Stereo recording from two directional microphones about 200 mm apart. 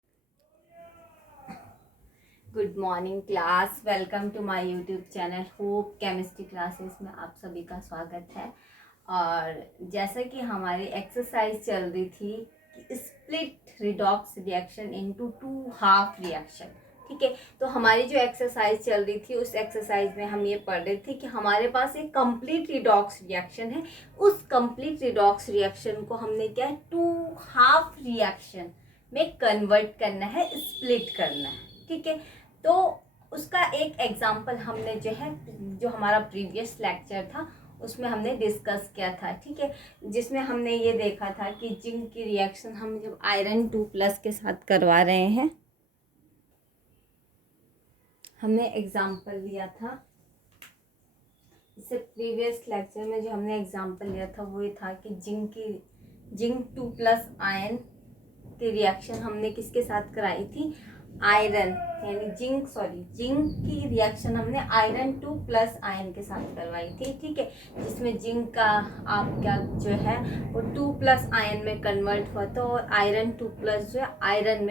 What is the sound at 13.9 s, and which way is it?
A woman's voice, 10° left (ahead or behind).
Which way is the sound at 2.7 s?
10° left (ahead or behind).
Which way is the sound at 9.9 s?
10° left (ahead or behind).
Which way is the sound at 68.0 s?
5° left (ahead or behind).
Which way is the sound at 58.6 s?
5° left (ahead or behind).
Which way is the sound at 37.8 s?
5° left (ahead or behind).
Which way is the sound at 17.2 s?
5° left (ahead or behind).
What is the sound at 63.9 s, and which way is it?
A woman's voice, 15° left (ahead or behind).